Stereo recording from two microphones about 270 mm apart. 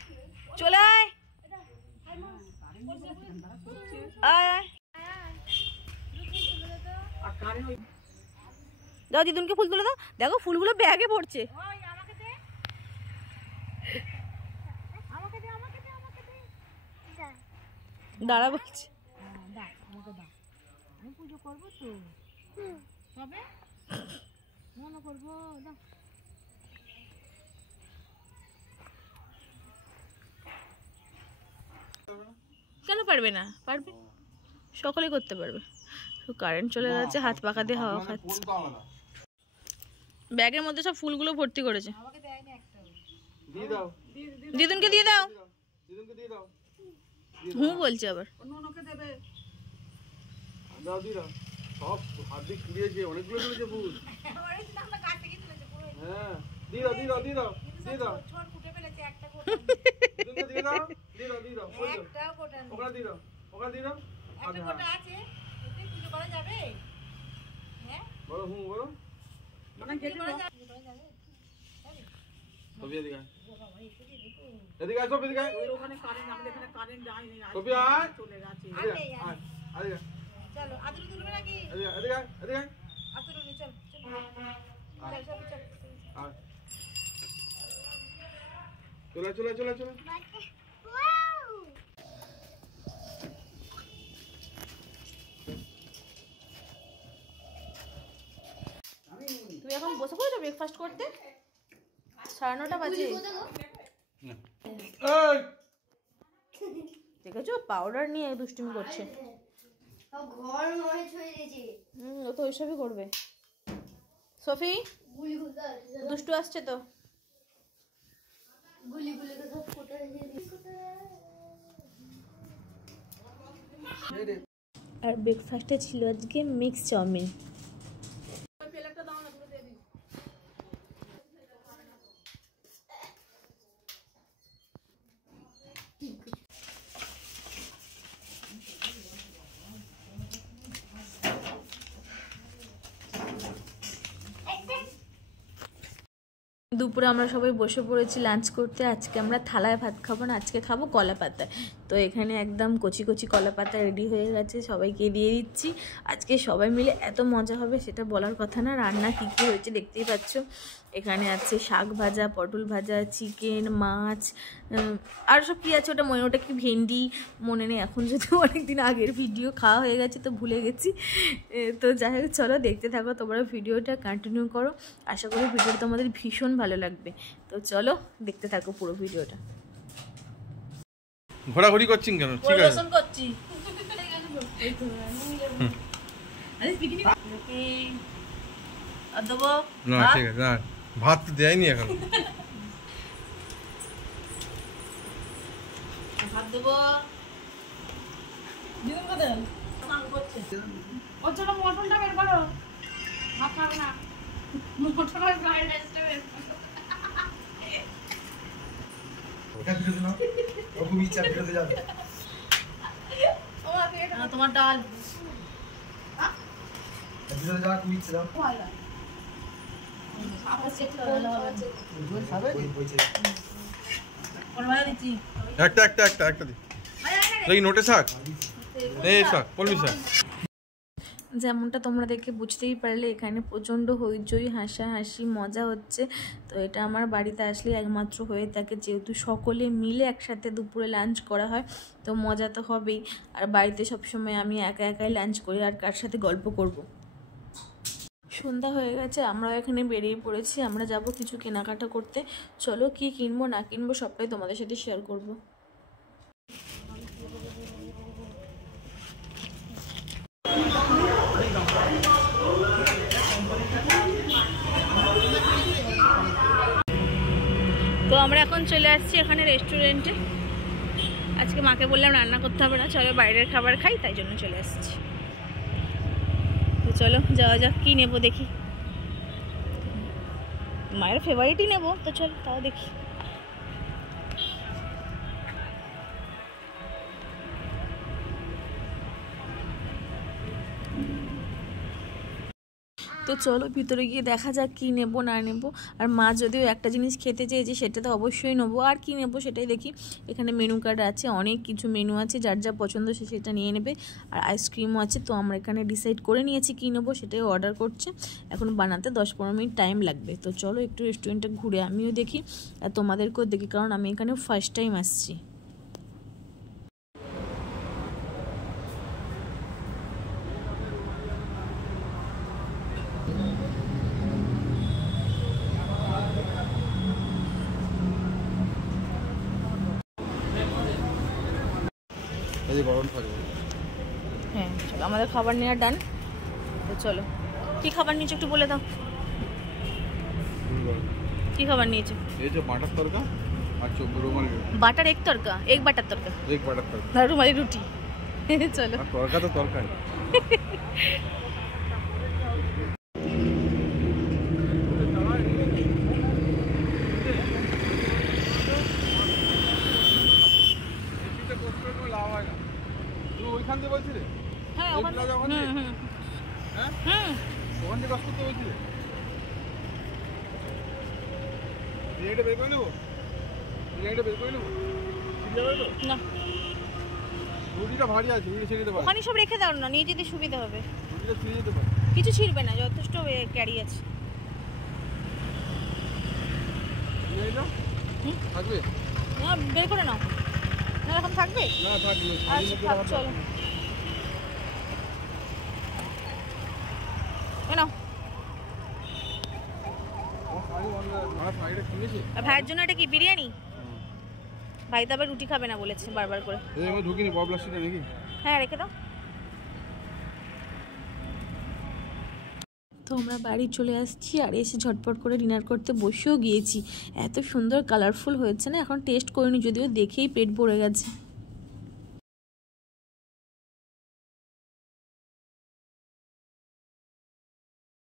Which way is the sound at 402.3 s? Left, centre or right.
Centre.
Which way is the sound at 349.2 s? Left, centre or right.
Centre.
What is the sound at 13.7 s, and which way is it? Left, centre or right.
Vehicle, centre.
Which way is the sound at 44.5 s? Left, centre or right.
Centre.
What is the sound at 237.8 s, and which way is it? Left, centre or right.
Speech, centre.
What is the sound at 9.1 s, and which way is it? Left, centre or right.
Speech, centre.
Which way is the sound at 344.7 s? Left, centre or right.
Centre.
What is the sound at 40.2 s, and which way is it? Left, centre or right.
Speech, centre.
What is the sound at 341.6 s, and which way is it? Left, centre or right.
Speech, centre.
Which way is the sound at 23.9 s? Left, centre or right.
Centre.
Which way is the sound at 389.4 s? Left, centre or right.
Centre.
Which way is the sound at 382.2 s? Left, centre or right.
Centre.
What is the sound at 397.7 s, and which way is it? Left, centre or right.
Speech, centre.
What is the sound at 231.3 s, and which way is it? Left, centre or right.
A woman's voice, centre.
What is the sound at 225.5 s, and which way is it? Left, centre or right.
A man's voice, centre.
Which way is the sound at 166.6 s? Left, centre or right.
Centre.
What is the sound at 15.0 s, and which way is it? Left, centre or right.
Vehicle, centre.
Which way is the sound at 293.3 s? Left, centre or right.
Centre.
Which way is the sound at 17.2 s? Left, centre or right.
Centre.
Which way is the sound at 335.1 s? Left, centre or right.
Centre.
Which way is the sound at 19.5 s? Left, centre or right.
Centre.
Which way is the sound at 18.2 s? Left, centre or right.
Centre.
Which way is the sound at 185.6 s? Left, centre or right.
Centre.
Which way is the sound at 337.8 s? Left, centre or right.
Centre.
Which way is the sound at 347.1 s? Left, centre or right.
Centre.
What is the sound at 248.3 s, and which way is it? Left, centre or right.
Speech, left.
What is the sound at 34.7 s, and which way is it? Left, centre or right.
Speech, centre.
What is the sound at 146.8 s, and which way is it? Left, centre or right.
Speech, centre.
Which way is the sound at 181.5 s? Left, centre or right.
Centre.